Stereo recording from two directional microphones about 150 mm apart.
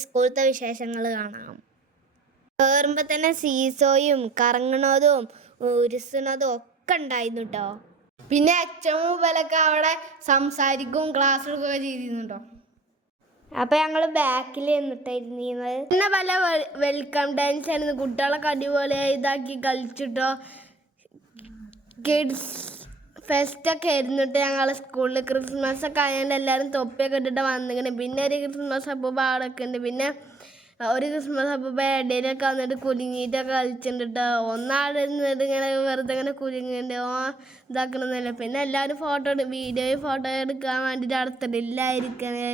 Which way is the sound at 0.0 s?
55° right (ahead or behind).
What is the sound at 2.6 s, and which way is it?
A child's voice, 55° right (ahead or behind).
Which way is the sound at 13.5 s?
Centre (ahead or behind).